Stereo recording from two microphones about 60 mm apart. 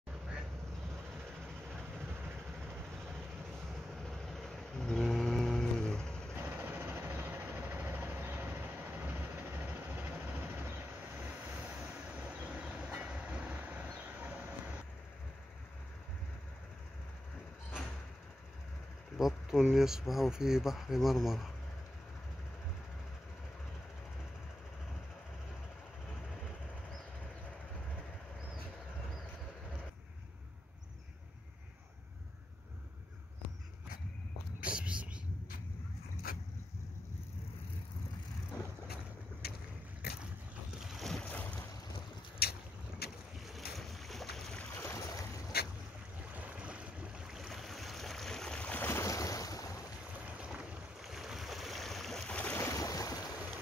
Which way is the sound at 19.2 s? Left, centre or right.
Centre.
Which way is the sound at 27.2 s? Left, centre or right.
Left.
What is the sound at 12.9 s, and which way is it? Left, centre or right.
Train, centre.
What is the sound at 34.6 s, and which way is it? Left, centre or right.
Whispering, centre.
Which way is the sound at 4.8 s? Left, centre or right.
Centre.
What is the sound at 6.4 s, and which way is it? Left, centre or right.
Vehicle, right.